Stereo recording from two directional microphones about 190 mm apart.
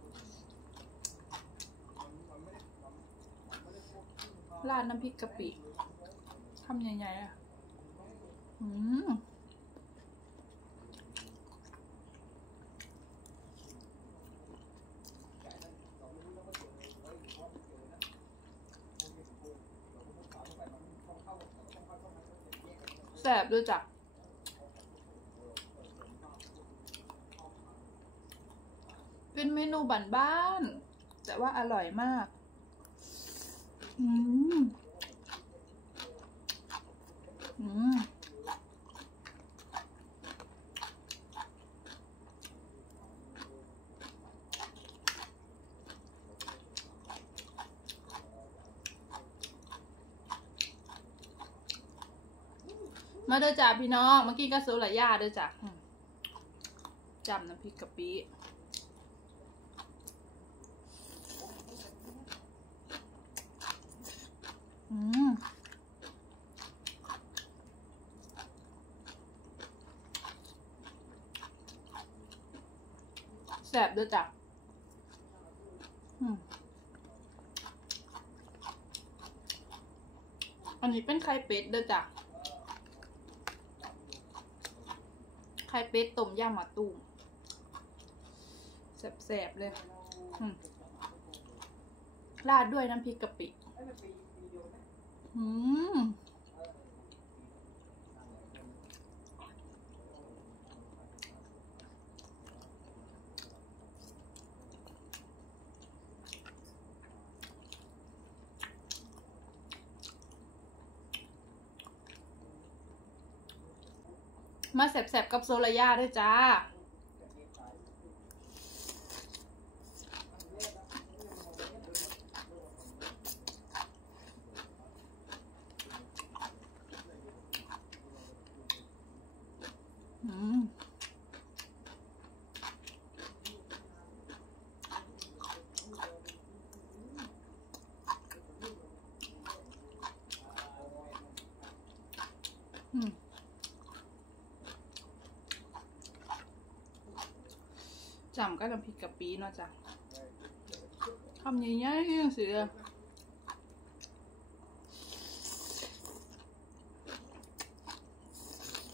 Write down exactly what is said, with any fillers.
ราดน้ำพริกกะปิทำใหญ่ๆอ่ะอืมแซ่บด้วยจ้ะเป็นเมนูบ้านๆแต่ว่าอร่อยมากอืมอืมมาเด้อจ้าพี่น้องเมื่อกี้ก็โซลาย่าเด้อจ้าจำน้ำพริกกะปิอืมแซ่บด้วยจ้ะอืมอันนี้เป็นไข่เป็ดด้วยจ้ะไข่เป็ดต้มยำมะตูมแซ่บๆเลยอืมราดด้วยน้ำพริกกะปิอืมมาแสบๆกับโซลาย่าด้วยจ้าอืมอืมจำก็น้ำพริกกะปิเนาะจ้ะทำใหญ่ๆยังเสือ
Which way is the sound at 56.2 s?
15° left (ahead or behind).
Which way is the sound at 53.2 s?
20° left (ahead or behind).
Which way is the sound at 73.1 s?
20° left (ahead or behind).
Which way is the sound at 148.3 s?
20° left (ahead or behind).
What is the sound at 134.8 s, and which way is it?
Biting, 20° left (ahead or behind).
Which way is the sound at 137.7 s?
15° left (ahead or behind).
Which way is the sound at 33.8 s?
15° left (ahead or behind).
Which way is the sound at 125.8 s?
20° left (ahead or behind).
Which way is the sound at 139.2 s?
20° left (ahead or behind).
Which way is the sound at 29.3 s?
20° left (ahead or behind).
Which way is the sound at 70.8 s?
20° left (ahead or behind).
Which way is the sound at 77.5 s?
20° left (ahead or behind).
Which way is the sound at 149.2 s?
20° left (ahead or behind).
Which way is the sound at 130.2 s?
20° left (ahead or behind).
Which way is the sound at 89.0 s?
20° left (ahead or behind).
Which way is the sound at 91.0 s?
20° left (ahead or behind).